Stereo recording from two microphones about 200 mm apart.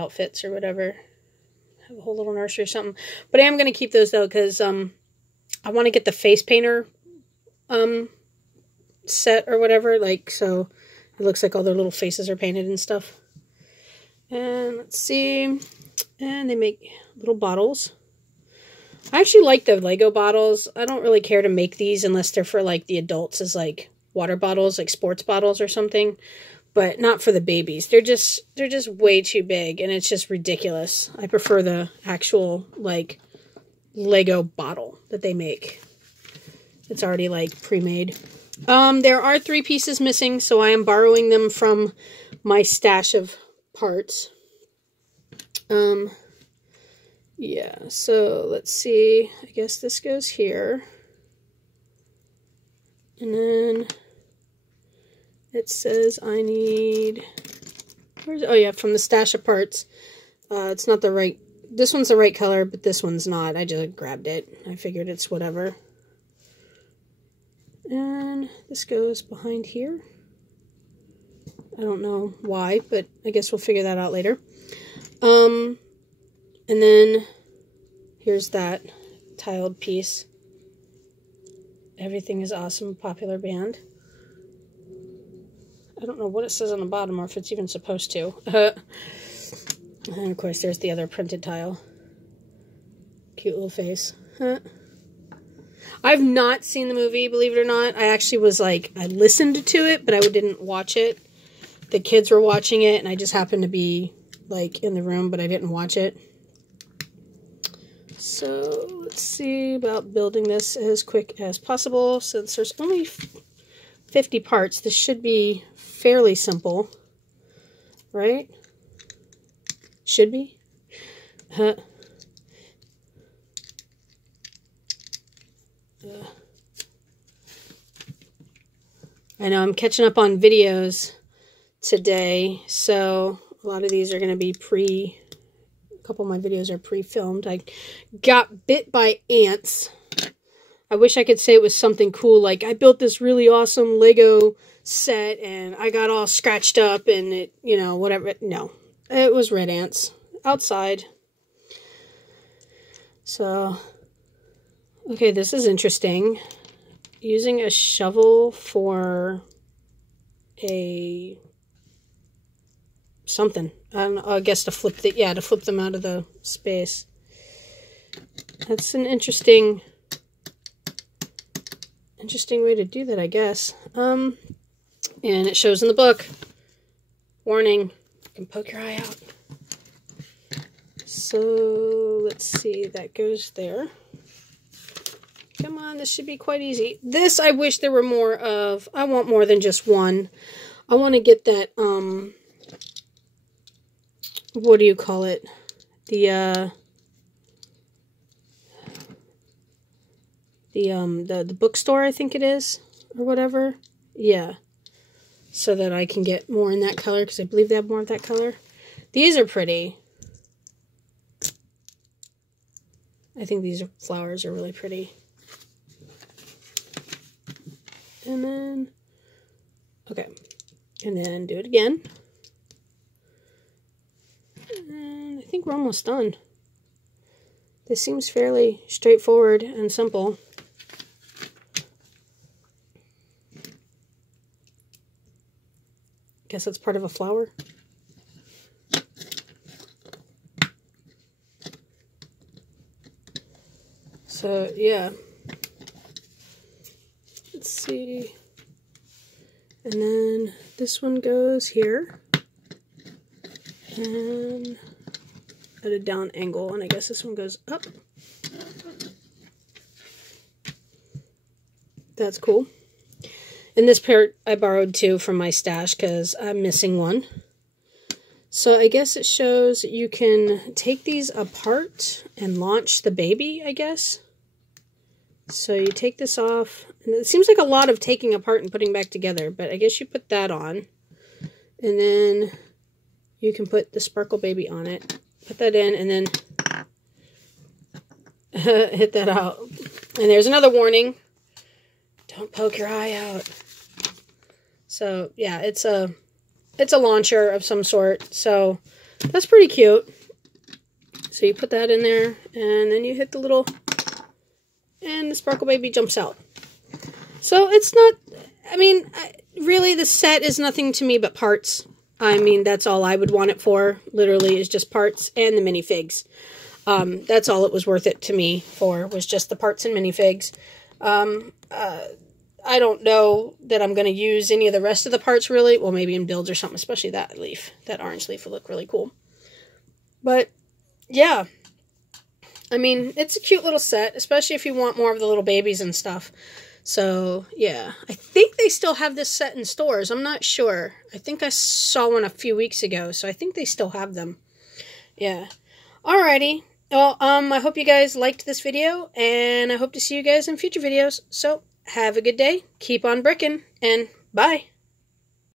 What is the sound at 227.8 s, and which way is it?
Speech, 15° right (ahead or behind).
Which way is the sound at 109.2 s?
10° right (ahead or behind).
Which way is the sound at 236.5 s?
10° right (ahead or behind).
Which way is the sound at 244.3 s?
15° right (ahead or behind).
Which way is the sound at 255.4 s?
10° right (ahead or behind).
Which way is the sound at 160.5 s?
10° right (ahead or behind).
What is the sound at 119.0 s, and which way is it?
Computer keyboard, centre (ahead or behind).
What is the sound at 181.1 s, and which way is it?
Speech, 15° right (ahead or behind).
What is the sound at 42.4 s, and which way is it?
Speech, 10° right (ahead or behind).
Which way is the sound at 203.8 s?
10° right (ahead or behind).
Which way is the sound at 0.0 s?
5° right (ahead or behind).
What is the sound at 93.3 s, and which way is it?
A woman's voice, 15° right (ahead or behind).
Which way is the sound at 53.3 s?
20° right (ahead or behind).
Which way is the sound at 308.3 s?
10° right (ahead or behind).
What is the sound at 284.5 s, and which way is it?
Speech, 10° right (ahead or behind).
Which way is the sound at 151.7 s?
15° right (ahead or behind).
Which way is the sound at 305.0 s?
5° right (ahead or behind).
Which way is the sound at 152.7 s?
10° right (ahead or behind).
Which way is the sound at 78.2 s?
15° right (ahead or behind).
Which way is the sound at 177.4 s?
5° right (ahead or behind).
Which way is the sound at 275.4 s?
15° right (ahead or behind).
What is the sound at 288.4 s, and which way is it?
Speech, 10° right (ahead or behind).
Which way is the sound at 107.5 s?
5° right (ahead or behind).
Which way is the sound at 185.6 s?
10° right (ahead or behind).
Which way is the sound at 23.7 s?
5° right (ahead or behind).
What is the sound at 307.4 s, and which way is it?
Speech, 5° right (ahead or behind).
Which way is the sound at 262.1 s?
10° right (ahead or behind).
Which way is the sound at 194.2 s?
25° right (ahead or behind).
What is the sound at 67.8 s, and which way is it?
Speech, 10° right (ahead or behind).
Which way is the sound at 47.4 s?
15° right (ahead or behind).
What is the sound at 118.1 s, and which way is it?
Speech, 10° right (ahead or behind).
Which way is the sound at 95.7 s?
10° right (ahead or behind).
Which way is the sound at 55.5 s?
15° right (ahead or behind).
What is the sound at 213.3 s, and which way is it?
Speech, 15° right (ahead or behind).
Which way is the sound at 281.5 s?
15° right (ahead or behind).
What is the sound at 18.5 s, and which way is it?
Speech, 10° right (ahead or behind).